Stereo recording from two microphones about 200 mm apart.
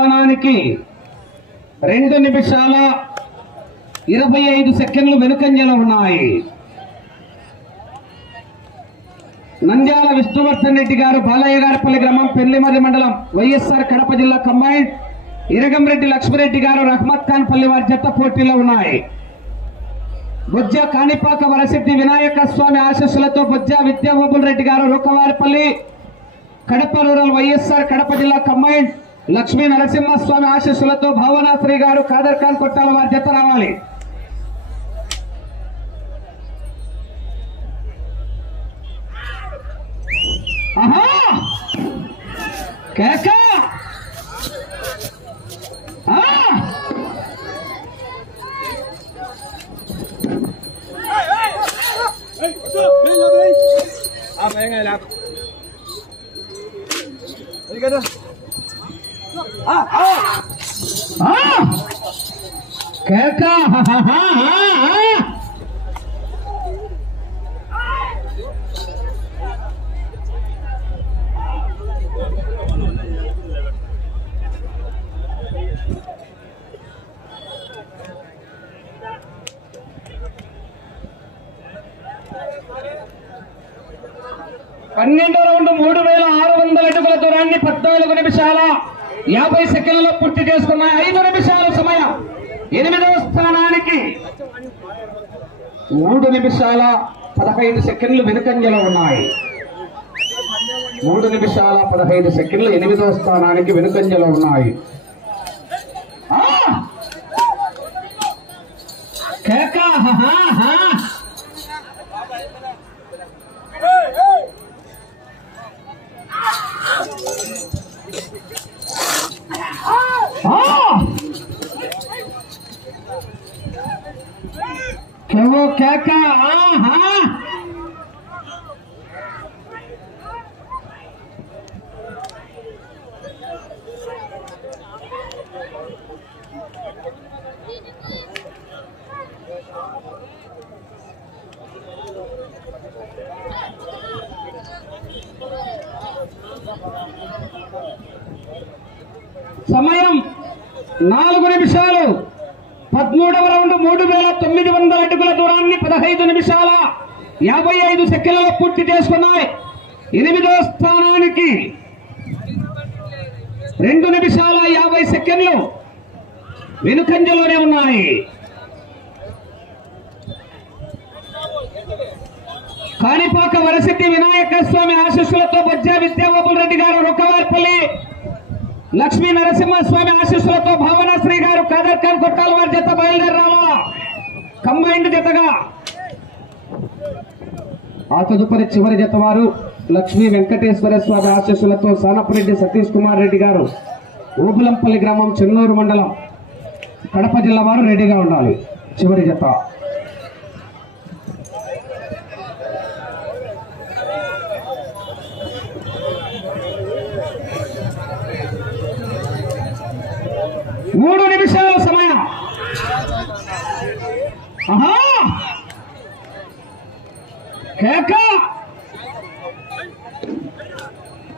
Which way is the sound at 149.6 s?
50° left (ahead or behind).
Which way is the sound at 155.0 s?
55° left (ahead or behind).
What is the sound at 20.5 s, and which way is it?
A man's voice, 50° left (ahead or behind).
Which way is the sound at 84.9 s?
50° right (ahead or behind).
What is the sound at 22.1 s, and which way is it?
A man's voice, 55° left (ahead or behind).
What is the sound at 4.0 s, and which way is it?
A man's voice, 55° left (ahead or behind).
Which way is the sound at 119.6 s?
Centre (ahead or behind).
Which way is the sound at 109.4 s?
50° right (ahead or behind).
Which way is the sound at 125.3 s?
45° left (ahead or behind).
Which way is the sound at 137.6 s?
25° left (ahead or behind).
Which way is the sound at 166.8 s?
55° left (ahead or behind).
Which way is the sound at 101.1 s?
60° right (ahead or behind).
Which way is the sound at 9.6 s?
55° left (ahead or behind).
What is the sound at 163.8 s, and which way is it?
A man's voice, 55° left (ahead or behind).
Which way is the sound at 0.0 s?
55° left (ahead or behind).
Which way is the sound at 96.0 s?
60° right (ahead or behind).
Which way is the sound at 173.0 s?
50° left (ahead or behind).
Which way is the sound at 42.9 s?
50° left (ahead or behind).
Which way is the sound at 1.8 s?
50° left (ahead or behind).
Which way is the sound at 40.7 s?
50° left (ahead or behind).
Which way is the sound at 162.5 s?
60° left (ahead or behind).